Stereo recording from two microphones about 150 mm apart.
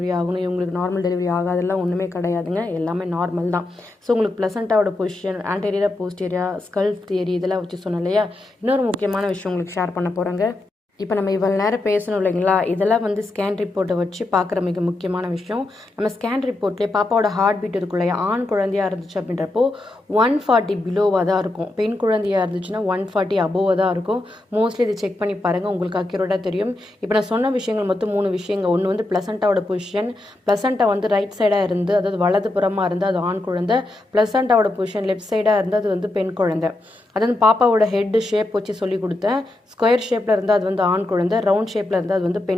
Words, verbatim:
ஆகணும், இவங்களுக்கு normal delivery ஆகாதெல்லாம் ஒன்றுமே கிடையாதுங்க, எல்லாமே நார்மல் தான். ஸோ உங்களுக்கு பிளசண்டாவோட பொசிஷன், ஆன்டீரியரா போஸ்டீரியா, ஸ்கல் தியரி இதெல்லாம் வச்சு சொன்னேன் இல்லையா. இன்னொரு முக்கியமான விஷயம் உங்களுக்கு ஷேர் பண்ண போகிறேங்க. இப்போ நம்ம இவ்வளோ நேரம் பேசணும் இல்லைங்களா, இதெல்லாம் வந்து ஸ்கேன் ரிப்போர்ட்டை வச்சு பார்க்குற மிக முக்கியமான விஷயம். நம்ம ஸ்கேன் ரிப்போர்ட்லேயே பாப்பாவோட ஹார்ட் பீட் இருக்கும் இல்லையா, ஆண் குழந்தையாக இருந்துச்சு அப்படின்றப்போ ஒன் ஃபார்ட்டி பிலோவாக தான் இருக்கும், பெண் குழந்தையாக இருந்துச்சுன்னா ஒன் ஃபார்ட்டி அபோவாக தான் இருக்கும். மோஸ்ட்லி இதை செக் பண்ணி பாருங்கள், உங்களுக்கு அக்யூரேட்டாக தெரியும். இப்போ நான் சொன்ன விஷயங்கள் மொத்தம் மூணு விஷயங்கள். ஒன்று வந்து பிளசண்டாவோட பொசிஷன், பிளசண்டா வந்து ரைட் சைடாக இருந்து அதாவது வலது புறமாக இருந்து அது ஆண் குழந்தை, பிளசண்டாவோட பொசிஷன் லெஃப்ட் சைடாக இருந்து அது வந்து பெண் குழந்தை. அதாவது பாப்பாவோட ஹெட் ஷேப் வச்சு சொல்லி கொடுத்தேன், ஸ்கொயர் ஷேப்பில் இருந்தால் அது வந்து ஆண் குழந்தை, ரவுண்ட் ஷேப்பில் இருந்தால் அது வந்து பெண்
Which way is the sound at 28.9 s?
25° right (ahead or behind).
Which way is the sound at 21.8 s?
35° right (ahead or behind).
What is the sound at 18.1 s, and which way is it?
Speech, 20° right (ahead or behind).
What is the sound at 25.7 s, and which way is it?
Speech, 30° right (ahead or behind).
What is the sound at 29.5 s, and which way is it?
Speech, 5° right (ahead or behind).